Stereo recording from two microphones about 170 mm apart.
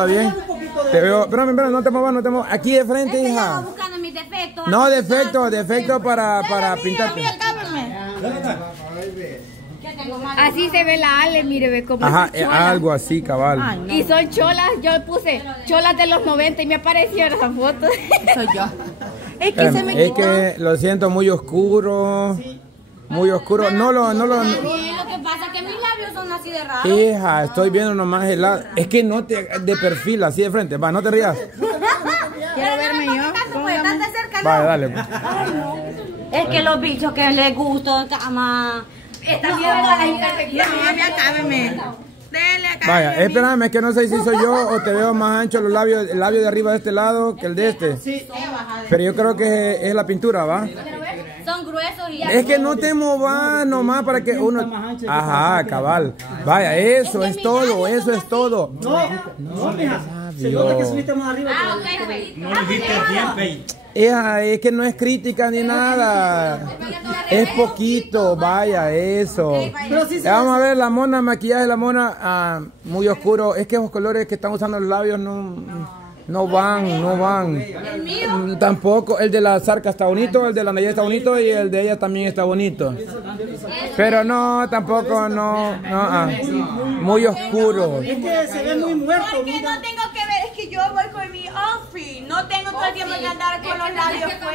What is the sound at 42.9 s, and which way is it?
Speech, 15° right (ahead or behind).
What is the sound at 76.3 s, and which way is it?
Speech, 10° right (ahead or behind).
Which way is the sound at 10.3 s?
55° left (ahead or behind).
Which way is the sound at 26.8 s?
25° right (ahead or behind).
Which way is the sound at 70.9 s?
15° right (ahead or behind).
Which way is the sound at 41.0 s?
70° left (ahead or behind).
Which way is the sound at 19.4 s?
15° right (ahead or behind).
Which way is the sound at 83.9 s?
10° right (ahead or behind).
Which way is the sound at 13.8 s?
65° left (ahead or behind).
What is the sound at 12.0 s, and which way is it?
A man's voice, 15° right (ahead or behind).